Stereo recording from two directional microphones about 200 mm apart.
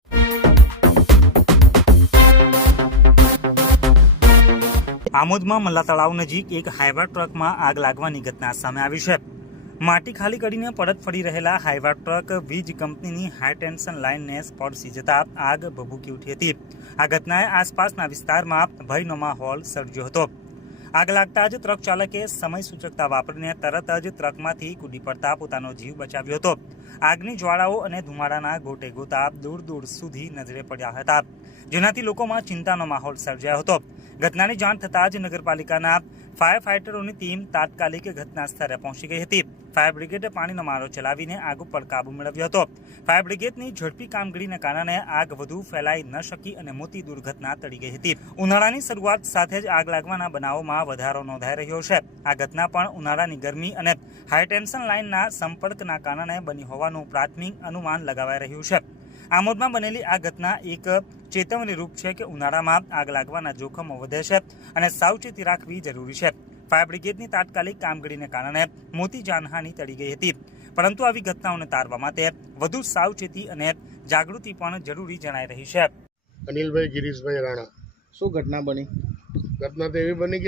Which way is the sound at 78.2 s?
40° right (ahead or behind).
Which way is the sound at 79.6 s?
Centre (ahead or behind).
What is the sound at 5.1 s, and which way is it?
A man's voice, 10° left (ahead or behind).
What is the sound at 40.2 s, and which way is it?
Speech, 15° left (ahead or behind).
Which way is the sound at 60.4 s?
20° left (ahead or behind).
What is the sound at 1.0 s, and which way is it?
Music, centre (ahead or behind).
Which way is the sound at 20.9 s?
15° left (ahead or behind).